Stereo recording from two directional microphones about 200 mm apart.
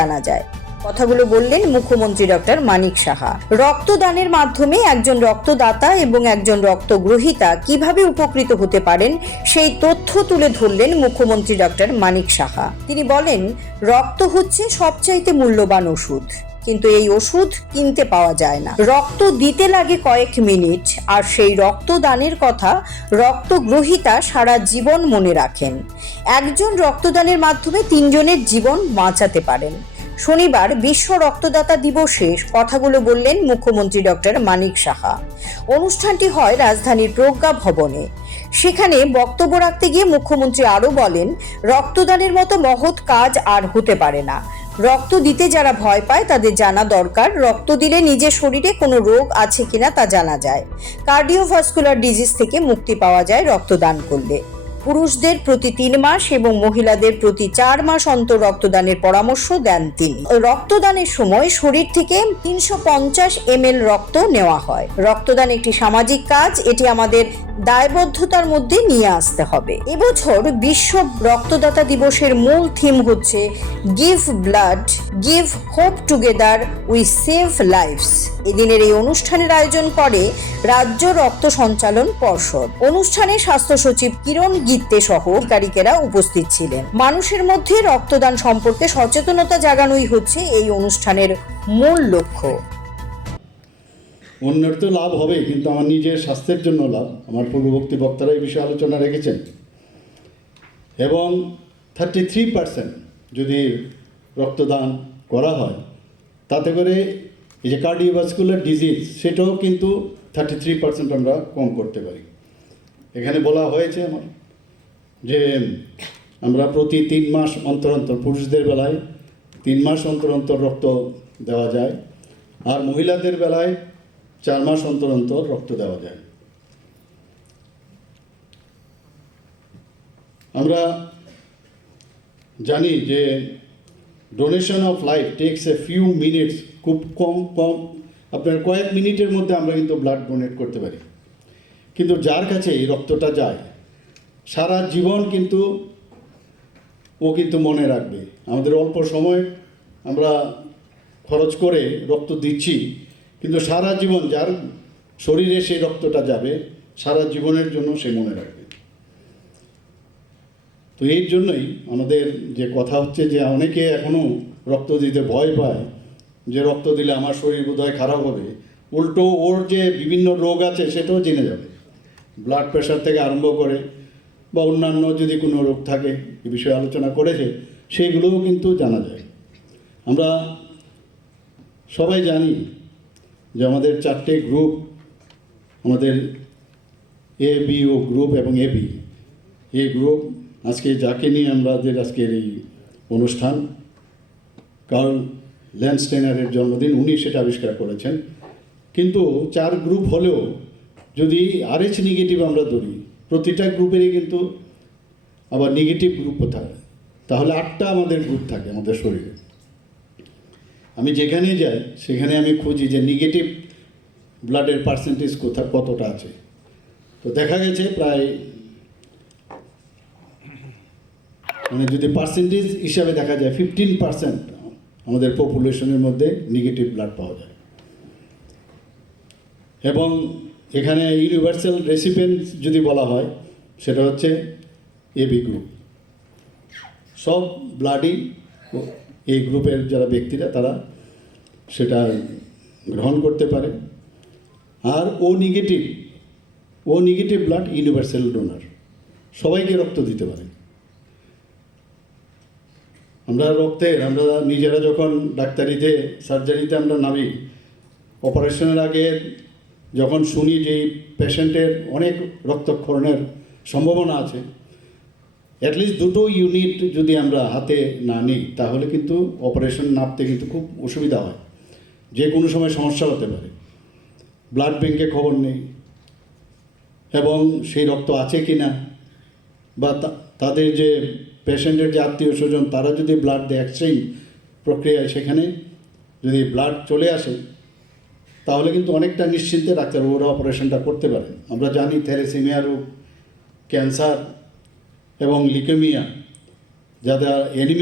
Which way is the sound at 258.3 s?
40° left (ahead or behind).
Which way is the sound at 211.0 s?
40° left (ahead or behind).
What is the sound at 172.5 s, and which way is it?
A man's voice, 40° left (ahead or behind).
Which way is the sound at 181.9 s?
40° left (ahead or behind).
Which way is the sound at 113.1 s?
40° left (ahead or behind).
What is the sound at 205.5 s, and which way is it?
A man's voice, 40° left (ahead or behind).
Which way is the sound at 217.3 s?
40° left (ahead or behind).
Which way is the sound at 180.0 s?
40° left (ahead or behind).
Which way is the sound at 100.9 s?
40° left (ahead or behind).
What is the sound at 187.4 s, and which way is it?
A man's voice, 40° left (ahead or behind).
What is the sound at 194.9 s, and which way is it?
A man's voice, 40° left (ahead or behind).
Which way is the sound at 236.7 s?
40° left (ahead or behind).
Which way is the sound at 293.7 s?
40° left (ahead or behind).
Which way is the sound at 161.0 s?
40° left (ahead or behind).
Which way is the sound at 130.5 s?
40° left (ahead or behind).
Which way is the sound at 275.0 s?
40° left (ahead or behind).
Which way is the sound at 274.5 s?
40° left (ahead or behind).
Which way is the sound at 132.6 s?
40° left (ahead or behind).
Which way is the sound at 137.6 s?
40° left (ahead or behind).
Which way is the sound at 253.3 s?
40° left (ahead or behind).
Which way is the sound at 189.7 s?
40° left (ahead or behind).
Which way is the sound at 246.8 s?
40° left (ahead or behind).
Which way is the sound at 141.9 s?
40° left (ahead or behind).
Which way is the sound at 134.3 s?
40° left (ahead or behind).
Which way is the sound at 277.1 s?
40° left (ahead or behind).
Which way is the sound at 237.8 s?
40° left (ahead or behind).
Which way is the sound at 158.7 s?
40° right (ahead or behind).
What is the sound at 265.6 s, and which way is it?
A man's voice, 40° left (ahead or behind).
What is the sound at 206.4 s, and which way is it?
A man's voice, 40° left (ahead or behind).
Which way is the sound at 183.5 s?
40° left (ahead or behind).